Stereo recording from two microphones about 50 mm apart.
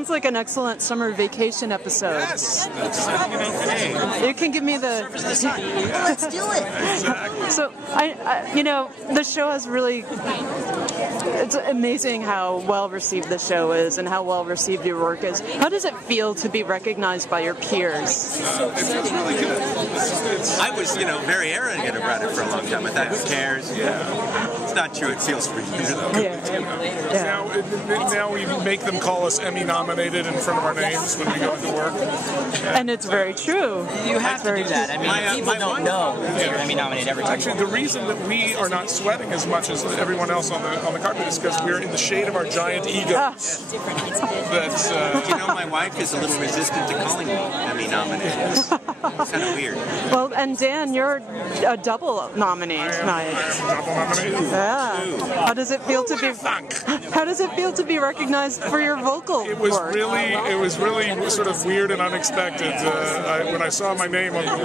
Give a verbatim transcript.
Sounds like an excellent summer vacation episode. Yes, that's okay. You can give me the. Let's do it. So I, I, you know, the show has really. It's amazing how well received the show is and how well received your work is. How does it feel to be recognized by your peers? Uh, it feels really good. It's, it's, I was, you know, very arrogant about it for a long time. I thought, who cares? Yeah. It's not true. It feels for you, though. Yeah. Yeah. Now, now we make them call us Emmy nominated in front of our names when we go into work. Yeah. And it's very true. You have to do that. I mean, my, uh, people don't know yeah. you're Emmy nominated every time. Actually, the reason that we are not sweating as much as everyone else on the on the carpet is because we're in the shade of our giant egos. Ah. That's, uh, you know, my wife is a little resistant to calling me Emmy nominated. It's kind of weird. Well, and Dan, you're a double nominee tonight. Double nominee. Yeah. How does it feel to be? How does it feel to be recognized for your vocal It was work? really, it was really sort of weird and unexpected uh, I, when I saw my name on the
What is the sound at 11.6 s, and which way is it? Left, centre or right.
Speech, right.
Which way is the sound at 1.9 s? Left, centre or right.
Right.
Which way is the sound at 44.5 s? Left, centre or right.
Centre.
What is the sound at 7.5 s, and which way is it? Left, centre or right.
Speech, right.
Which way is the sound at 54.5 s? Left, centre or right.
Right.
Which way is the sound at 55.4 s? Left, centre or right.
Right.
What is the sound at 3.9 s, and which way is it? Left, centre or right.
Speech, right.